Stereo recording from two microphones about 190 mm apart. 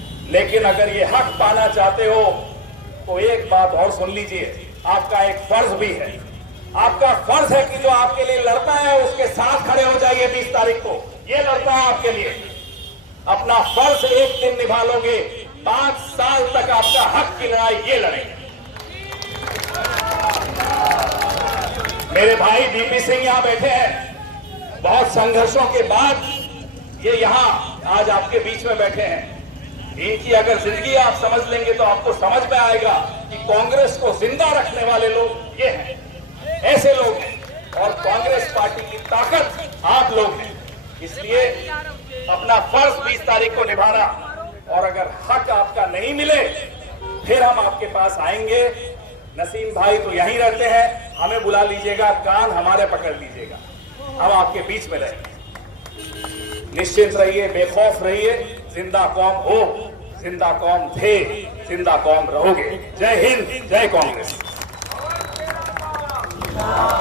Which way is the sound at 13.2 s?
40° right (ahead or behind).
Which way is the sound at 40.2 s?
40° right (ahead or behind).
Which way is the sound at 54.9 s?
50° right (ahead or behind).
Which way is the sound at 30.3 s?
35° right (ahead or behind).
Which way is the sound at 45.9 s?
45° right (ahead or behind).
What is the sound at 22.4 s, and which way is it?
A man's voice, 45° right (ahead or behind).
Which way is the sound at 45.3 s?
50° right (ahead or behind).